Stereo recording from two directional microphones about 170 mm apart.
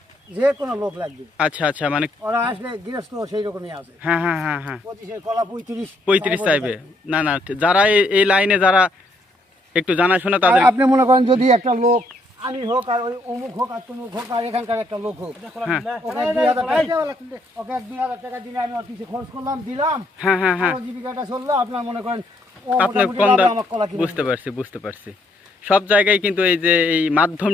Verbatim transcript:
যে কোনো লোক লাগবে। আচ্ছা আচ্ছা, মানে ওরা আসলে গৃহস্থ সেই রকমই আছে। হ্যাঁ হ্যাঁ হ্যাঁ হ্যাঁ, পঁচিশের কলা পঁয়ত্রিশ পঁয়ত্রিশ চাইবে। না না, যারা এই লাইনে যারা একটু জানাশোনা তাদের, আপনি মনে করেন যদি একটা লোক আমি হোক আর ওই অমুক হোক আর তমুক হোক আর এখানকার একটা লোক হোক, ওকে দুই হাজার ওকে দুই হাজার টাকা দিলে আমি ওর কিছু খরচ করলাম দিলাম, হ্যাঁ হ্যাঁ হ্যাঁ, জীবিকাটা চললো। আপনার মনে করেন আপনার কম দাম, বুঝতে পারছি বুঝতে পারছি। সব জায়গায় কিন্তু এই যে এই মাধ্যম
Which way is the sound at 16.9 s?
20° right (ahead or behind).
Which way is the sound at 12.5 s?
20° right (ahead or behind).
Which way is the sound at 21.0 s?
20° right (ahead or behind).